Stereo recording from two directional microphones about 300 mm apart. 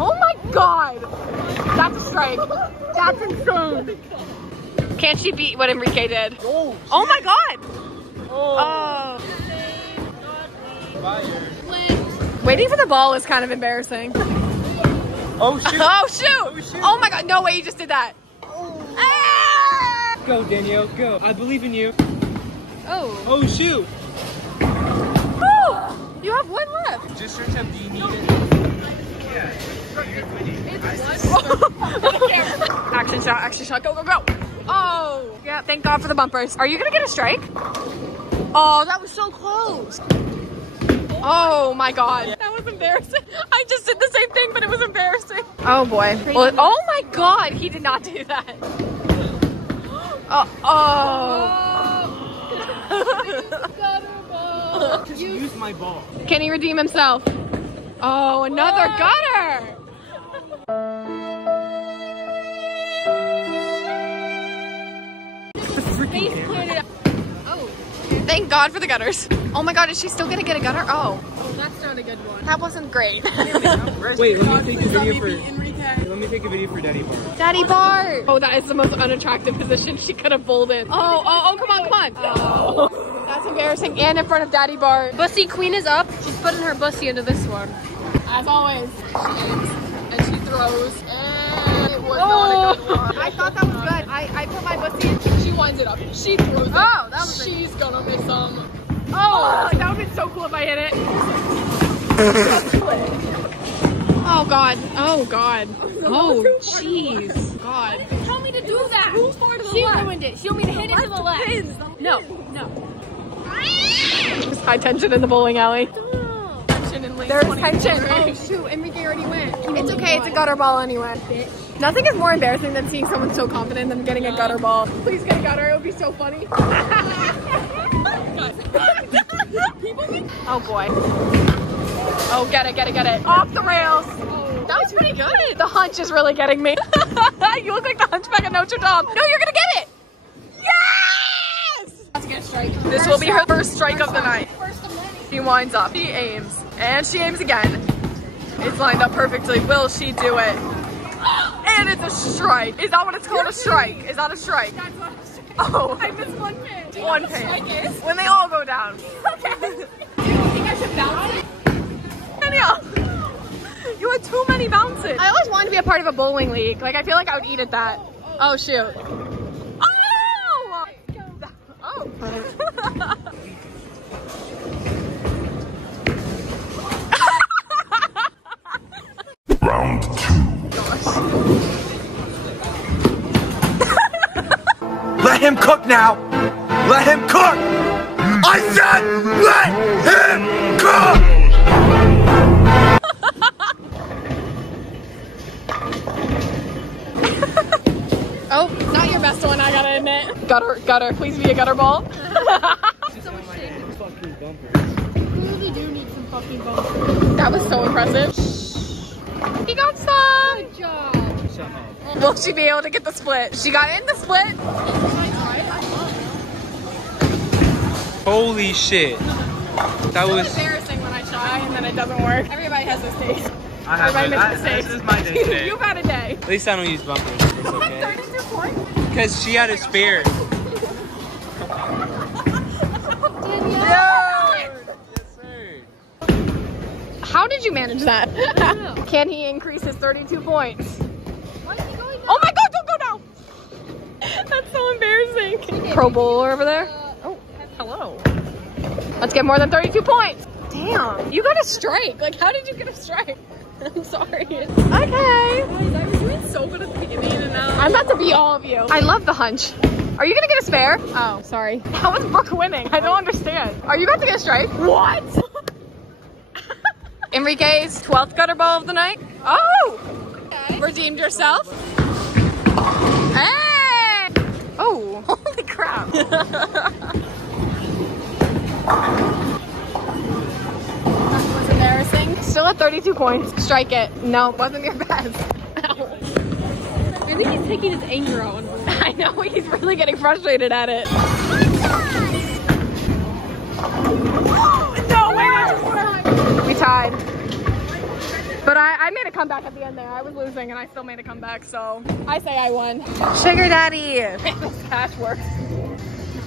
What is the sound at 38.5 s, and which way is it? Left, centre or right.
Speech, centre.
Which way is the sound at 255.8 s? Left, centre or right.
Centre.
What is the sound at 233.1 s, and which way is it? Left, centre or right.
Music, right.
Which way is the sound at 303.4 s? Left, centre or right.
Centre.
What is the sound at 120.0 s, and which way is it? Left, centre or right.
Speech, centre.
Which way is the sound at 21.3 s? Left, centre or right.
Left.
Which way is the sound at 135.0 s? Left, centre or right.
Right.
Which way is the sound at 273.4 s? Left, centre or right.
Centre.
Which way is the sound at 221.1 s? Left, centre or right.
Centre.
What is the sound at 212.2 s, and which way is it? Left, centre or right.
A woman's voice, centre.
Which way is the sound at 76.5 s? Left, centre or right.
Centre.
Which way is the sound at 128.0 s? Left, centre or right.
Centre.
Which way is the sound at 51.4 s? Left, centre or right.
Right.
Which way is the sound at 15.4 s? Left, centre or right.
Centre.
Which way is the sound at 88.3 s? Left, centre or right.
Centre.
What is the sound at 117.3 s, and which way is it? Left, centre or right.
Music, centre.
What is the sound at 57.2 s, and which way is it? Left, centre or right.
Music, centre.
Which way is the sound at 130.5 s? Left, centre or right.
Centre.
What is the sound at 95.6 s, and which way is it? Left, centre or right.
Music, centre.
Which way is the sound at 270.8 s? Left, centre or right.
Centre.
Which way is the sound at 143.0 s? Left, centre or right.
Centre.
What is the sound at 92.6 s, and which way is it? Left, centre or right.
A woman's voice, centre.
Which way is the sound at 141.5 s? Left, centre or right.
Right.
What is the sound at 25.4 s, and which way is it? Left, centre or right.
Music, centre.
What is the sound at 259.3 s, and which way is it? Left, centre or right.
Speech, centre.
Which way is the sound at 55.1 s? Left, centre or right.
Right.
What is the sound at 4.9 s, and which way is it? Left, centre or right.
Speech, centre.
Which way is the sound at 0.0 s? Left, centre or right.
Centre.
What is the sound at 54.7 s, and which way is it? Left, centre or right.
Speech, centre.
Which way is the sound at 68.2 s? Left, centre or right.
Centre.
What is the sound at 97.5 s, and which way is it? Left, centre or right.
Music, centre.